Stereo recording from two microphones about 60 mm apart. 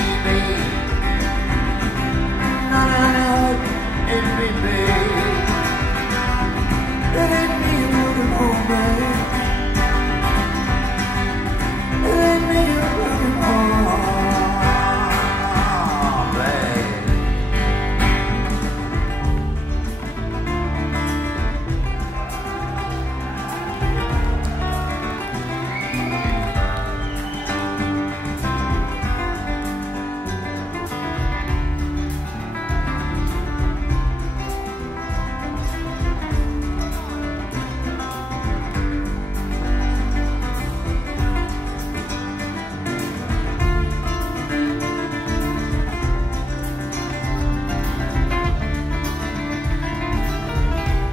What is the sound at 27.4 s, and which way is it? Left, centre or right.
Music, left.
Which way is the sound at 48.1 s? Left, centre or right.
Centre.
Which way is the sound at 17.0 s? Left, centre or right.
Left.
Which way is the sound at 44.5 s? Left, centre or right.
Left.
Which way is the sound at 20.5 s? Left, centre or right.
Left.